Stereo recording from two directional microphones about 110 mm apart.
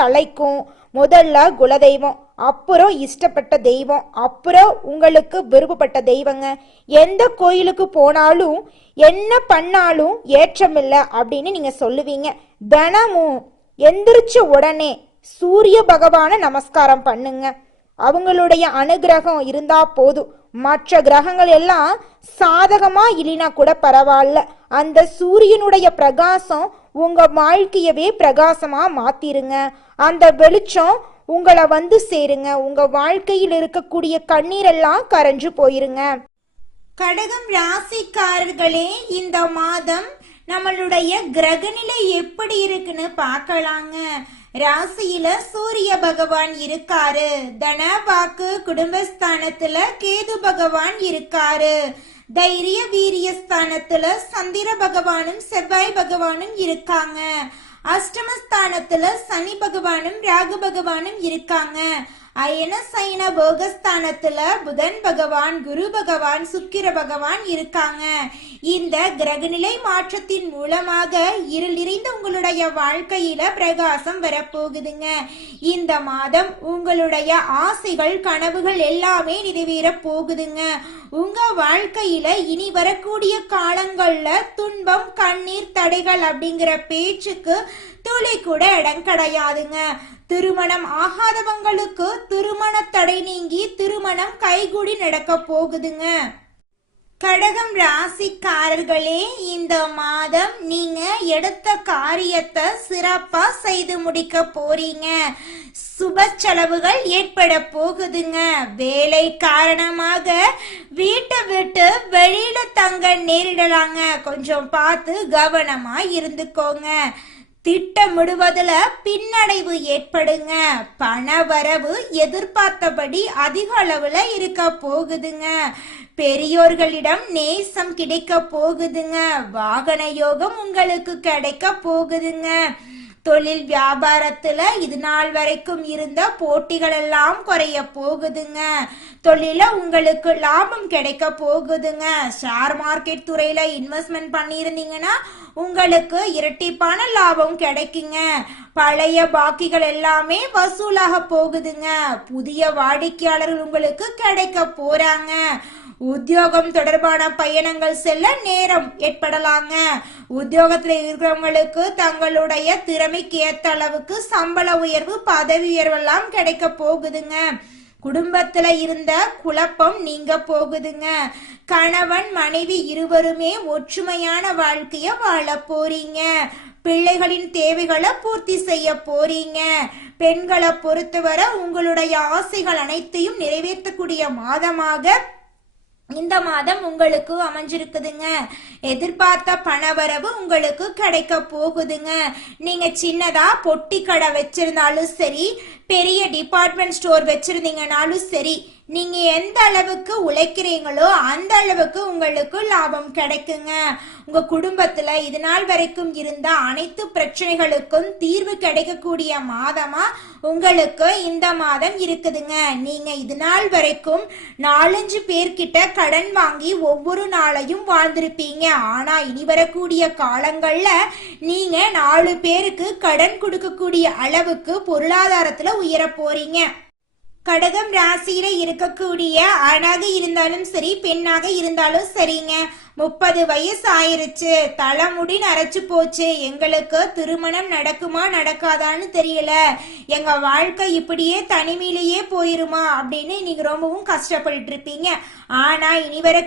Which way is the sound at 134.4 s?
25° right (ahead or behind).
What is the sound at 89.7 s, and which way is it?
A woman's voice, 35° right (ahead or behind).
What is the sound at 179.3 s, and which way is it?
A woman's voice, 25° right (ahead or behind).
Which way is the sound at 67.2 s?
30° right (ahead or behind).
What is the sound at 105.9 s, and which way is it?
A woman's voice, 10° right (ahead or behind).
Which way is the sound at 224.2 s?
35° right (ahead or behind).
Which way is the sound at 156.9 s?
25° right (ahead or behind).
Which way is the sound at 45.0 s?
25° right (ahead or behind).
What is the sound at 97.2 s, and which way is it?
A woman's voice, 20° right (ahead or behind).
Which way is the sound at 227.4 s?
25° right (ahead or behind).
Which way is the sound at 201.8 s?
30° right (ahead or behind).